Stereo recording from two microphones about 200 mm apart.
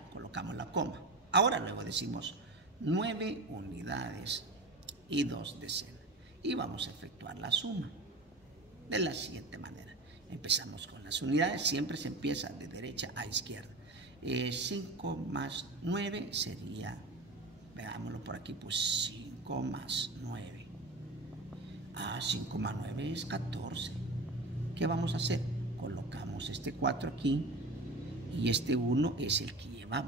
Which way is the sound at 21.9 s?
60° right (ahead or behind).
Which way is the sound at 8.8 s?
60° right (ahead or behind).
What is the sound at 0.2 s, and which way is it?
A man's voice, 60° right (ahead or behind).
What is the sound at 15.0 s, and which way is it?
A man's voice, 60° right (ahead or behind).